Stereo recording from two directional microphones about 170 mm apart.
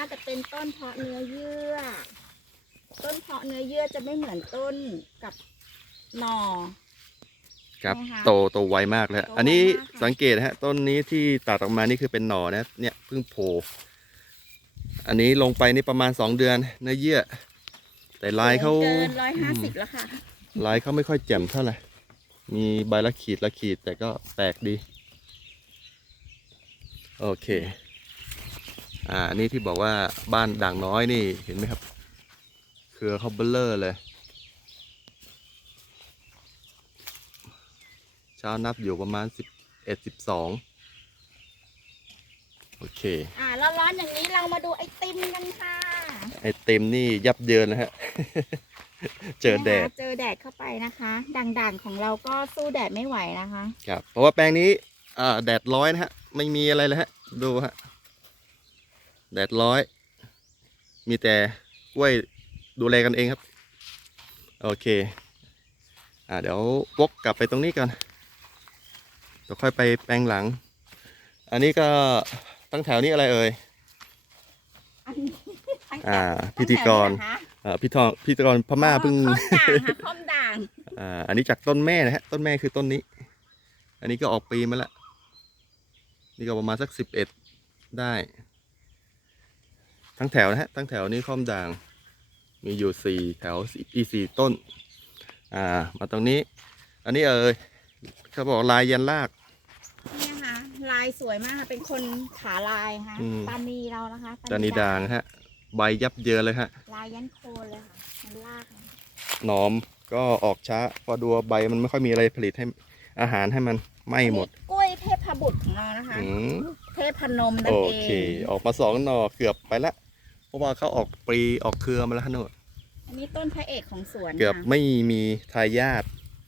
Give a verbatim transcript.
จะเป็นต้นเพาะเนื้อเยื่อต้นเพาะเนื้อเยื่อจะไม่เหมือนต้นกับหน่อครับโตโตไวมากเลยอันนี้สังเกตฮะต้นนี้ที่ตัดออกมานี่คือเป็นหน่อนะเนี่ยเพิ่งโผล่อันนี้ลงไปนี่ประมาณสองเดือนเนื้อเยื่อแต่ลายเขาเกินร้อยห้าสิบแล้วค่ะลายเขาไม่ค่อยแจ่มเท่าไหร่มีใบละขีดละขีดแต่ก็แปลกดีโอเคอ่านี่ที่บอกว่าบ้านด่างน้อยนี่เห็นไหมครับเครือเขาเบลเลอร์เลยเช้านับอยู่ประมาณสิบเอ็ดสิบสองโอเคอ่าร้อนๆอย่างนี้เรามาดูไอติมกันค่ะไอติมนี่ยับเยินนะฮะ เจอแดดเจอแดดเข้าไปนะคะด่างๆของเราก็สู้แดดไม่ไหวนะคะครับเพราะว่าแปลงนี้อ่าแดดร้อยนะฮะไม่มีอะไรเลยฮะดูฮะแดดร้อยมีแต่กล้วยดูแลกันเองครับโอเคอ่าเดี๋ยววกกลับไปตรงนี้กันเดี๋ยวค่อยไปแปลงหลังอันนี้ก็ตั้งแถวนี้อะไรเอ่ยอ่าพิธีกรอ่าพิธีพิธีกรพม่าเพิ่งพร้อมด่างอ่าอันนี้จากต้นแม่นะฮะต้นแม่คือต้นนี้อันนี้ก็ออกปีมาแล้วนี่ก็ประมาณสักสิบเอ็ดได้ทั้งแถวนะฮะทั้งแถวนี้ข้อมด่างมีอยู่สี่แถวอีสี่ต้นอ่ามาตรงนี้อันนี้เอ่ยเขาบอกลายยันลากนี่นะคะลายสวยมากเป็นคนขาลายค่ะตานีเรานะคะตานีด่างฮะใบยับเยินเลยฮะลายยันโคนเลยค่ะมันลากหนอมก็ออกช้าพอดูใบมันไม่ค่อยมีอะไรผลิตให้อาหารให้มันไหม้หมดกล้วยเทพบุตรของเรานะคะเทพนมนั่นเองโอเคออกมาสองหน่อเกือบไปละเพราะว่าเขาออกปลีออกเครือมาแล้วฮะโน่อันนี้ต้นพระเอกของสวนเกือบไม่มีทายาท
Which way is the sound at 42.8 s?
5° right (ahead or behind).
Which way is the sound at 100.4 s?
90° right.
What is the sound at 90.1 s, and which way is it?
Speech, 10° left (ahead or behind).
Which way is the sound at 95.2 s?
5° left (ahead or behind).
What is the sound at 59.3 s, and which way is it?
Speech, centre (ahead or behind).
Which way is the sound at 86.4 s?
Centre (ahead or behind).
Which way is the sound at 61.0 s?
Centre (ahead or behind).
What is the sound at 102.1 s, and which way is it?
Speech, 35° right (ahead or behind).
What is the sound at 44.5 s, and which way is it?
Speech, 30° left (ahead or behind).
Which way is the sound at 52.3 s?
15° left (ahead or behind).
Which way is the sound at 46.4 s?
5° left (ahead or behind).